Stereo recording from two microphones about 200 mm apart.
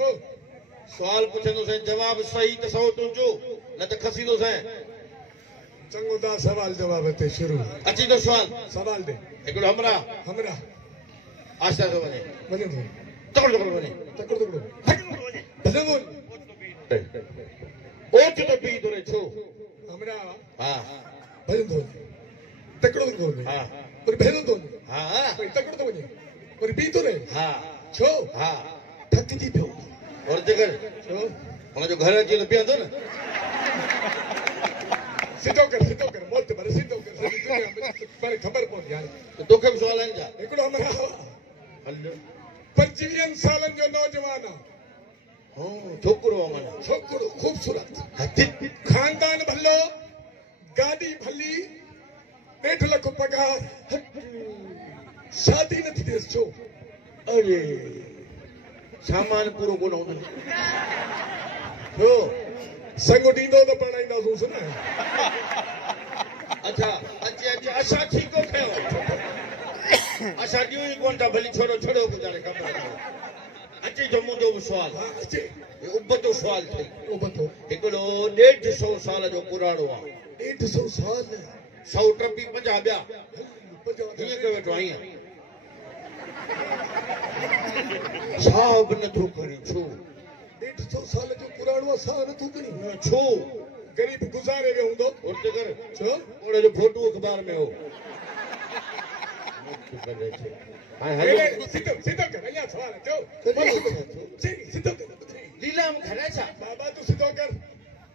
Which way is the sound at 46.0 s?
60° left (ahead or behind).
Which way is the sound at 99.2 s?
45° left (ahead or behind).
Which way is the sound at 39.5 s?
60° left (ahead or behind).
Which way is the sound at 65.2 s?
40° left (ahead or behind).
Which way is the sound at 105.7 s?
60° left (ahead or behind).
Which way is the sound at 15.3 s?
60° left (ahead or behind).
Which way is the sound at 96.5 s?
60° left (ahead or behind).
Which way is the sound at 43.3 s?
60° left (ahead or behind).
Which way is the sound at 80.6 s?
60° left (ahead or behind).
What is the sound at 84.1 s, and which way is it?
A man's voice, 60° left (ahead or behind).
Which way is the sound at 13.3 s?
60° left (ahead or behind).